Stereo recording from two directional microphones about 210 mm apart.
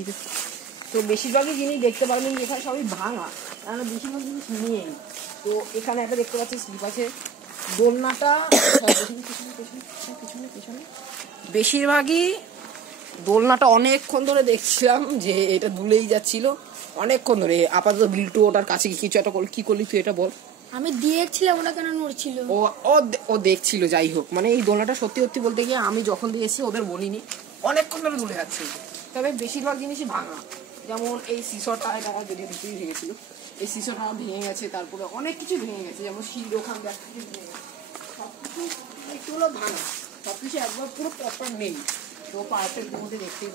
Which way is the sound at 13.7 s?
55° right (ahead or behind).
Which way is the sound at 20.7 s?
30° right (ahead or behind).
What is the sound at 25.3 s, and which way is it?
Speech, 30° right (ahead or behind).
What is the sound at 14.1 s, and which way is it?
A woman's voice, 30° right (ahead or behind).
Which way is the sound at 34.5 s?
15° left (ahead or behind).